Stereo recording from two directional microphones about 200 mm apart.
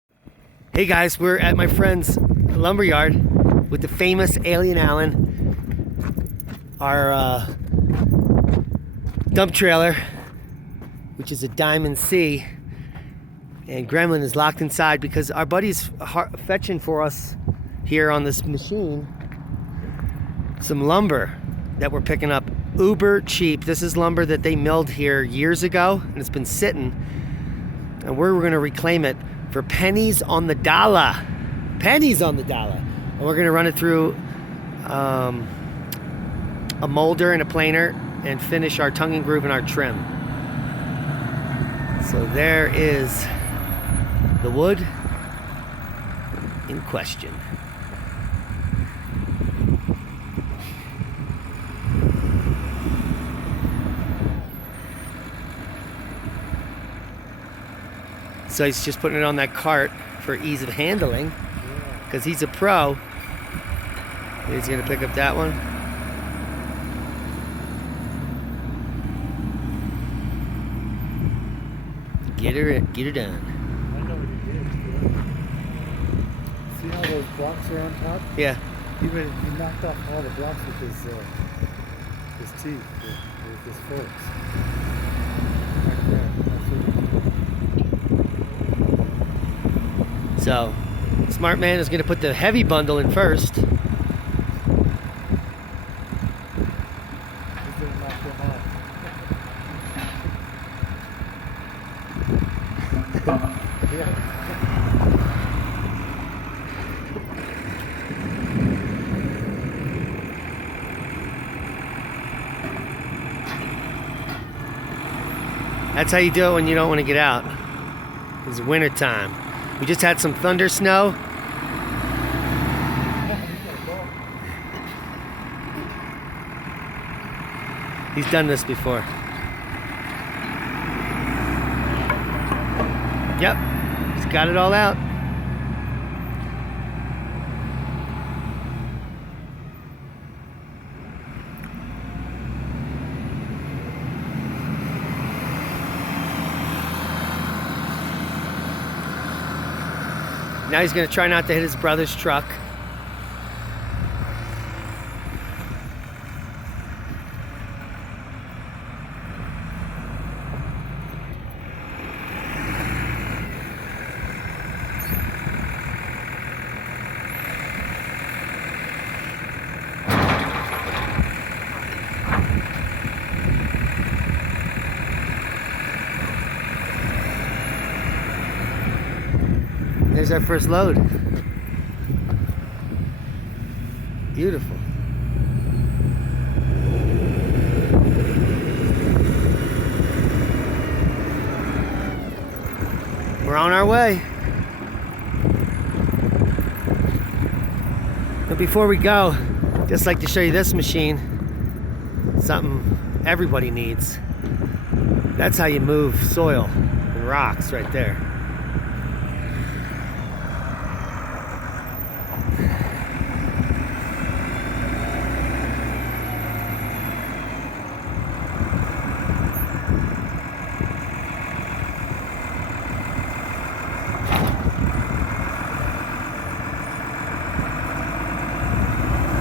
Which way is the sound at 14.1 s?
15° right (ahead or behind).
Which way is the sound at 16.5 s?
10° left (ahead or behind).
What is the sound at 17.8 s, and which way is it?
Speech, 5° left (ahead or behind).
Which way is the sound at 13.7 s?
5° left (ahead or behind).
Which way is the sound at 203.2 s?
5° right (ahead or behind).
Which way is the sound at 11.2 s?
20° right (ahead or behind).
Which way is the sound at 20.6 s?
5° left (ahead or behind).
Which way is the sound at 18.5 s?
20° left (ahead or behind).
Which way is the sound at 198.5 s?
10° right (ahead or behind).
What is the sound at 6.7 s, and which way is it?
Speech, 15° right (ahead or behind).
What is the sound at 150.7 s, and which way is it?
Speech, 5° right (ahead or behind).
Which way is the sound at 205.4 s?
10° right (ahead or behind).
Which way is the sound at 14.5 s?
5° right (ahead or behind).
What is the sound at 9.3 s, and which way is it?
Speech, 5° right (ahead or behind).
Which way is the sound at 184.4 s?
Centre (ahead or behind).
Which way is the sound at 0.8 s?
Centre (ahead or behind).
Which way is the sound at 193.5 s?
Centre (ahead or behind).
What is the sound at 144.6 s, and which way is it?
Vehicle, 35° right (ahead or behind).